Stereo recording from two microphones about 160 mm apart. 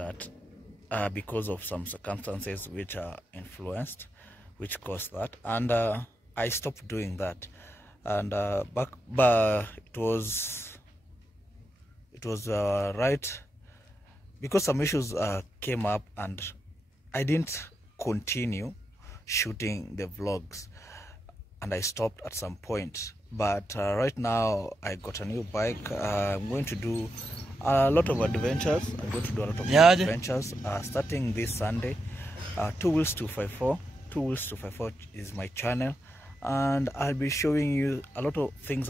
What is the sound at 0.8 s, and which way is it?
Speech, 10° left (ahead or behind).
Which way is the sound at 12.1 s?
20° left (ahead or behind).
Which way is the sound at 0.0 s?
10° left (ahead or behind).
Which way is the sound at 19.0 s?
20° left (ahead or behind).